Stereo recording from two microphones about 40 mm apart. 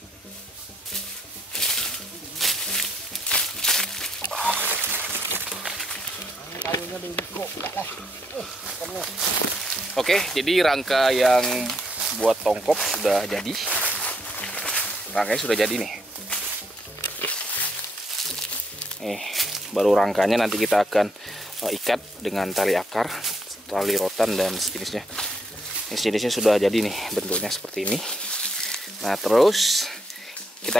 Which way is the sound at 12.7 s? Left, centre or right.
Centre.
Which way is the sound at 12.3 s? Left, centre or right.
Centre.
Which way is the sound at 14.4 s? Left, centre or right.
Centre.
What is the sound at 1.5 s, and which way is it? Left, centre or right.
Music, centre.